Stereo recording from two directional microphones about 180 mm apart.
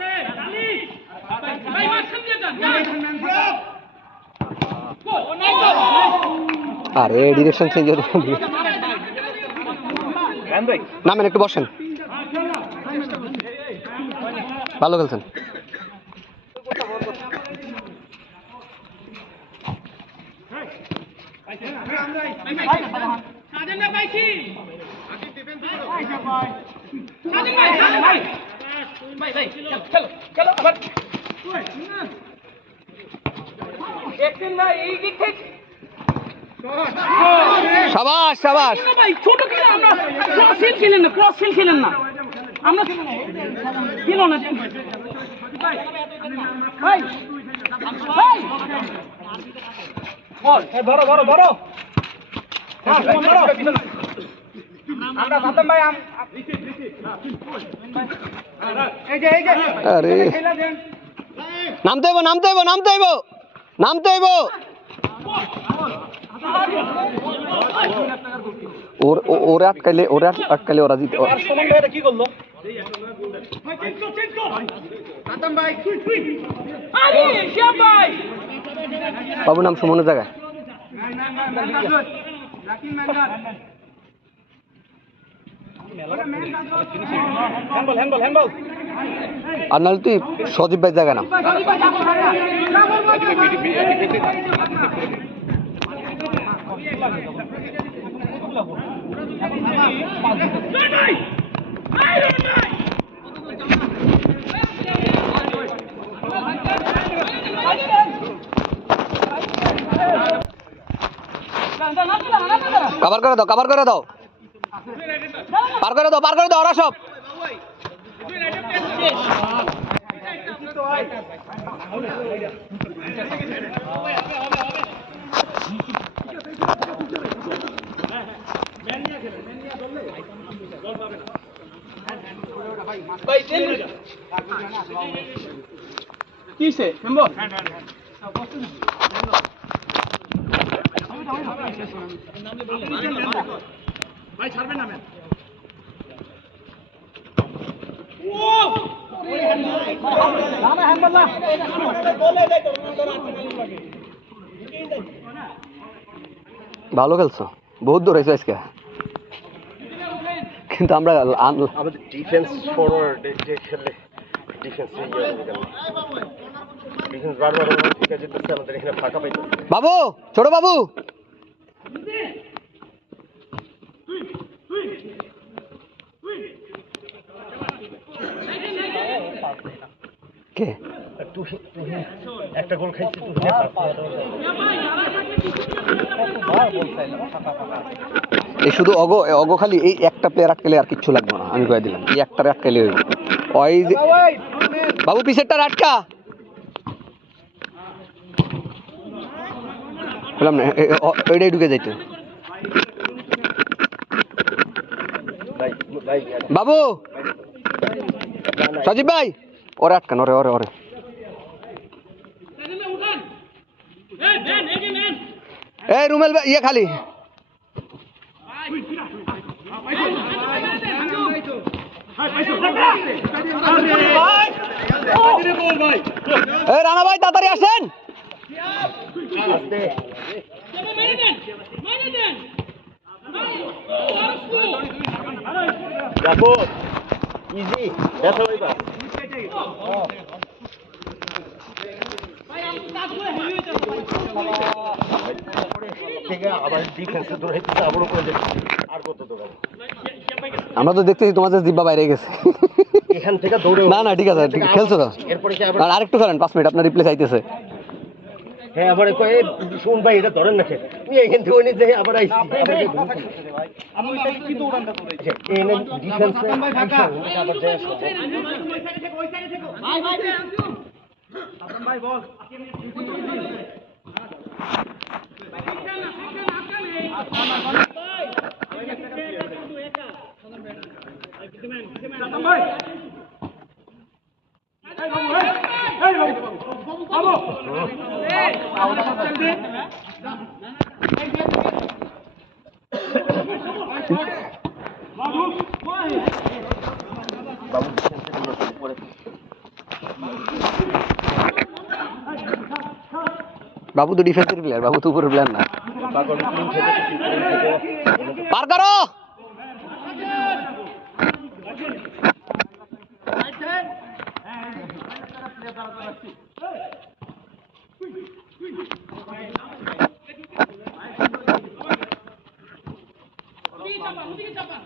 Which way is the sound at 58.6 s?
60° right (ahead or behind).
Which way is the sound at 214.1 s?
40° right (ahead or behind).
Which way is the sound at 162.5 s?
60° right (ahead or behind).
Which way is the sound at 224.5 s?
50° right (ahead or behind).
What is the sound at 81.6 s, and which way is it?
A man's voice, 45° right (ahead or behind).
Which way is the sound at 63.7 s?
Centre (ahead or behind).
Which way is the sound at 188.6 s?
5° right (ahead or behind).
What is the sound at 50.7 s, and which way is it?
Speech, 40° right (ahead or behind).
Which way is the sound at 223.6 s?
30° right (ahead or behind).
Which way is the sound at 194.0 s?
50° right (ahead or behind).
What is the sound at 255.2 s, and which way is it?
A man's voice, 55° right (ahead or behind).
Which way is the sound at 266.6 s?
40° right (ahead or behind).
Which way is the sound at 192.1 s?
10° right (ahead or behind).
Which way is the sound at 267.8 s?
65° right (ahead or behind).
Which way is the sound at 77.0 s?
70° right (ahead or behind).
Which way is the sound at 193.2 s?
5° right (ahead or behind).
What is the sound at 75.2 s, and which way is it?
A man's voice, 60° right (ahead or behind).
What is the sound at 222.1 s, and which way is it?
A man's voice, 20° right (ahead or behind).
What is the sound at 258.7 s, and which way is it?
A man's voice, 60° right (ahead or behind).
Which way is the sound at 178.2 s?
50° right (ahead or behind).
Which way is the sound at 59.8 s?
10° right (ahead or behind).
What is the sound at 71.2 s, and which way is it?
A man's voice, 50° right (ahead or behind).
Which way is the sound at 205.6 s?
60° right (ahead or behind).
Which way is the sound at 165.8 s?
40° right (ahead or behind).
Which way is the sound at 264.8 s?
60° right (ahead or behind).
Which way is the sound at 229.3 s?
50° right (ahead or behind).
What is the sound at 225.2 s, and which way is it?
Speech, 55° right (ahead or behind).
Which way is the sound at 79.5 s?
20° right (ahead or behind).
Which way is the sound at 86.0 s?
40° right (ahead or behind).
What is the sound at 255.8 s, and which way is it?
Speech, 5° right (ahead or behind).